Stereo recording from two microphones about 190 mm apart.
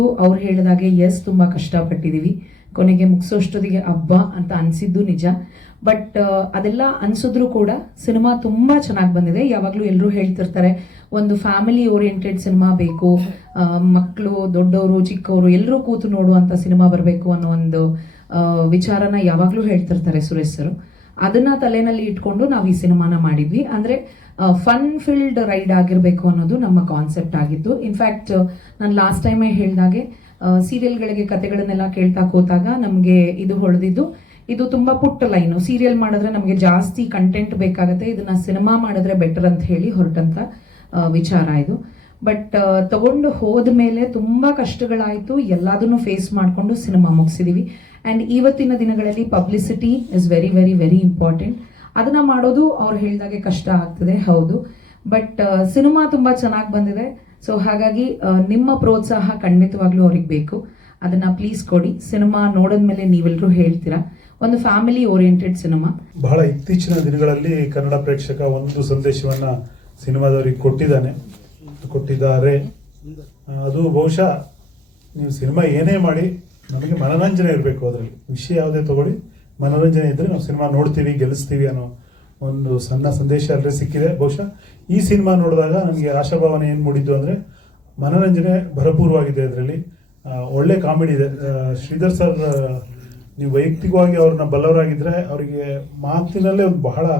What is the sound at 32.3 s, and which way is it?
A woman's voice, 40° right (ahead or behind).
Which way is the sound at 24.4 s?
40° right (ahead or behind).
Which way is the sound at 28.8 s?
45° right (ahead or behind).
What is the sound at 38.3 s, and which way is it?
A woman's voice, 60° left (ahead or behind).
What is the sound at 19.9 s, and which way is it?
Speech, 45° right (ahead or behind).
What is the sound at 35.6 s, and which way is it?
A woman's voice, 40° right (ahead or behind).